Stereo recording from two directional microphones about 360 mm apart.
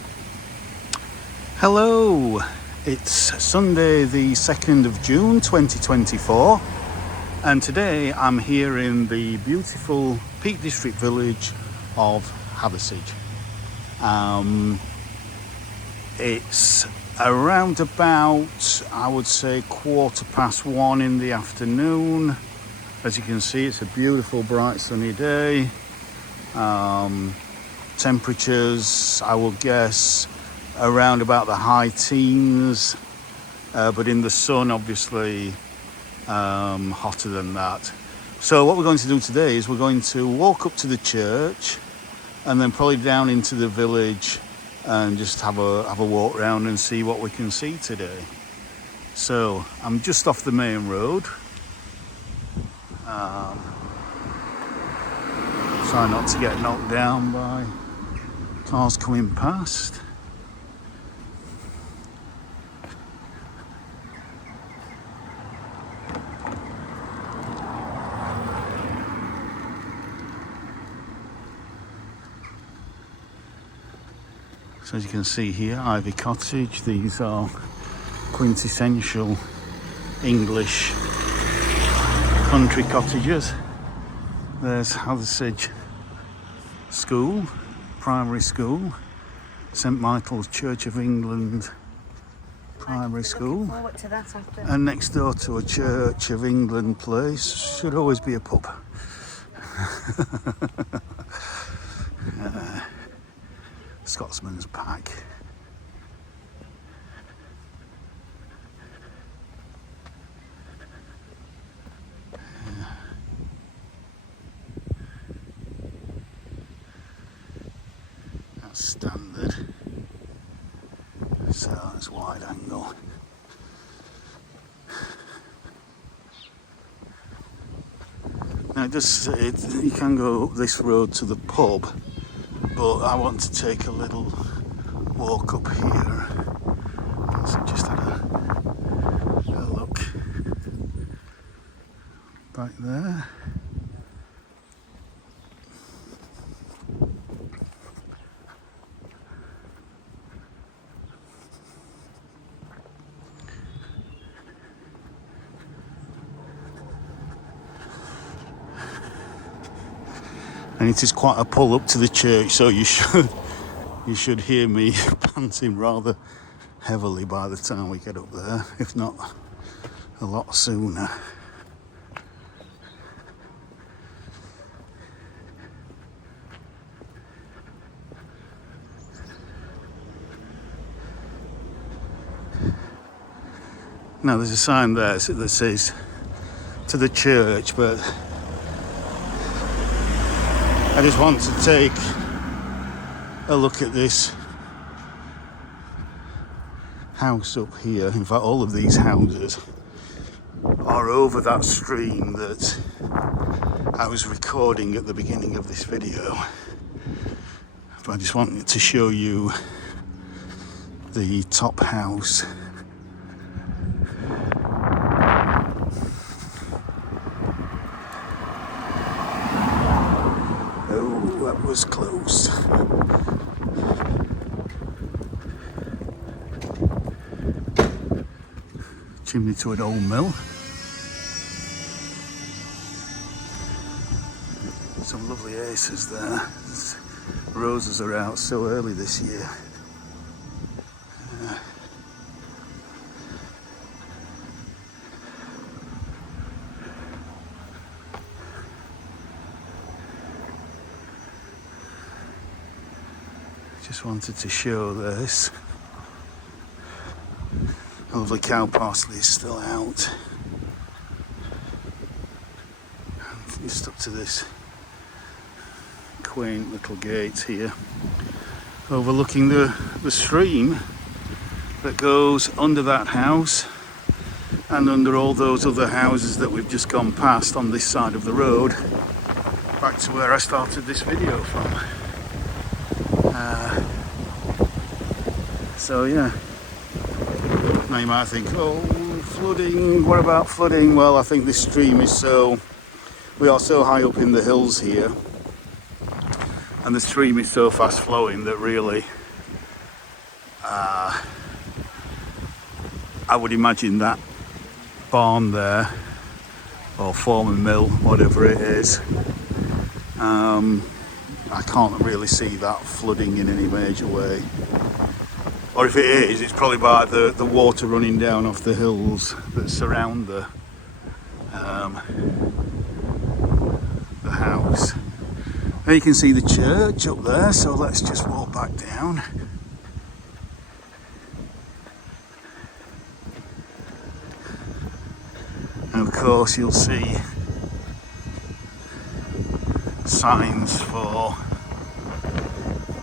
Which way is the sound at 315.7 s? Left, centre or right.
Centre.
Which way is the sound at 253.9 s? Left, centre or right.
Centre.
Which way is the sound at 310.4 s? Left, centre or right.
Right.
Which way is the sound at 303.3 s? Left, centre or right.
Centre.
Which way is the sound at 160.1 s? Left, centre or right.
Centre.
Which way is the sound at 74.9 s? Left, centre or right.
Centre.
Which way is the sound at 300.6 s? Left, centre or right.
Centre.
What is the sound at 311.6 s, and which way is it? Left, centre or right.
A man's voice, centre.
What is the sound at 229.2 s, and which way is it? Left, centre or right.
Speech, centre.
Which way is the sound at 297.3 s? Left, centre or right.
Centre.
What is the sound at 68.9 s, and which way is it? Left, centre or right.
Vehicle, right.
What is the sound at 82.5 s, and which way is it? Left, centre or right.
Speech, centre.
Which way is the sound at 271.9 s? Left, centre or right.
Centre.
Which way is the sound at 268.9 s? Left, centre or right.
Centre.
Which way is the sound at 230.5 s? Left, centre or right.
Right.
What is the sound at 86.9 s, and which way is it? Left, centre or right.
Speech, centre.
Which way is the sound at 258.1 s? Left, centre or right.
Centre.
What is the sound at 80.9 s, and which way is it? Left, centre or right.
Vehicle, right.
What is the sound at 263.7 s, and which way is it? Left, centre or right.
Speech, centre.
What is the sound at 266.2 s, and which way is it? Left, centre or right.
Speech, centre.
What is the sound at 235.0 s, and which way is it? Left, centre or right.
Speech, centre.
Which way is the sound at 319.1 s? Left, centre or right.
Centre.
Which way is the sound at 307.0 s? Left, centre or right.
Centre.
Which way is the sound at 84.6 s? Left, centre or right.
Centre.